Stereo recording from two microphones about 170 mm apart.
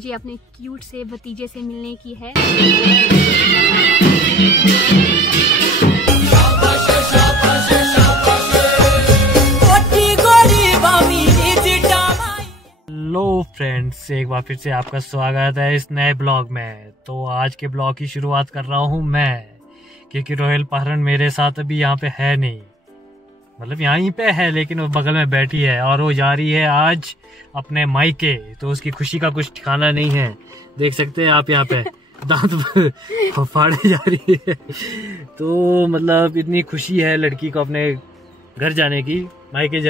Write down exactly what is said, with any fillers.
जी अपने क्यूट से भतीजे से मिलने की है। हेलो फ्रेंड्स, एक बार फिर से आपका स्वागत है इस नए ब्लॉग में। तो आज के ब्लॉग की शुरुआत कर रहा हूँ मैं, क्योंकि रोहेल पाहरन मेरे साथ अभी यहाँ पे है नहीं, मतलब यहीं पे है लेकिन वो बगल में बैठी है और वो जा रही है आज अपने मायके। तो उसकी खुशी का कुछ ठिकाना नहीं है, देख सकते हैं आप यहाँ पे दांत फाड़े जा रही है। तो मतलब इतनी खुशी है लड़की को अपने घर जाने की, मायके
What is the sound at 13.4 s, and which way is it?
Speech, centre (ahead or behind).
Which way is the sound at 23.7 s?
5° right (ahead or behind).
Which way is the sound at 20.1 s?
5° right (ahead or behind).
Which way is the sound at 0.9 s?
5° left (ahead or behind).